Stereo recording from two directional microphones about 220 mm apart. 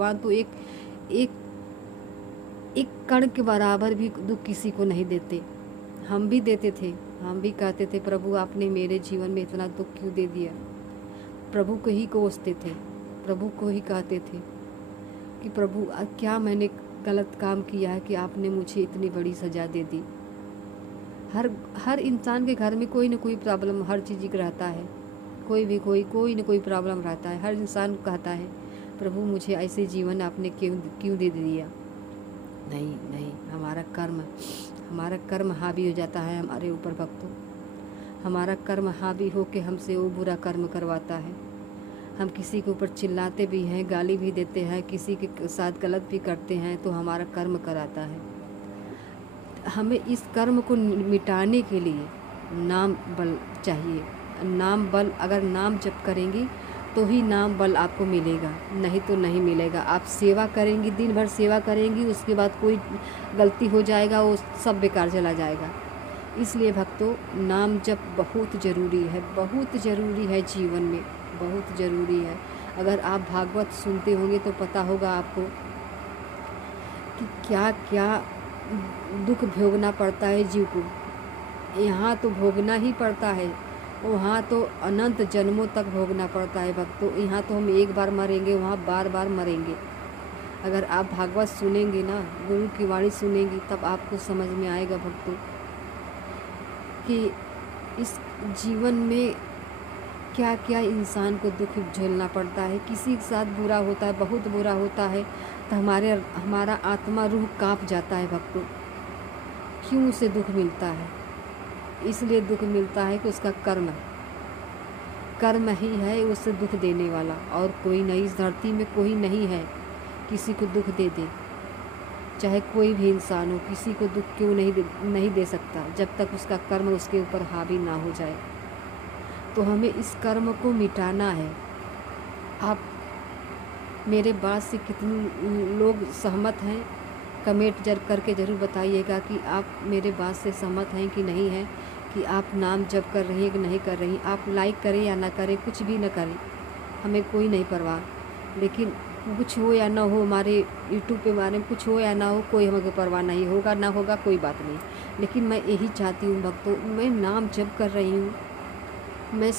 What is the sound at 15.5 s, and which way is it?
A woman's voice, 25° right (ahead or behind).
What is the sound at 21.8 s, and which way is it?
A woman's voice, 25° right (ahead or behind).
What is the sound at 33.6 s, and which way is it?
Speech, 25° right (ahead or behind).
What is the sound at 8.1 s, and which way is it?
A woman's voice, 25° right (ahead or behind).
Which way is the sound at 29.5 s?
30° right (ahead or behind).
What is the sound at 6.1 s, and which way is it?
A woman's voice, 25° right (ahead or behind).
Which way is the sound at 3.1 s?
30° right (ahead or behind).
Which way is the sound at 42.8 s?
25° right (ahead or behind).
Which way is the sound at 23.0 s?
25° right (ahead or behind).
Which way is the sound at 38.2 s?
25° right (ahead or behind).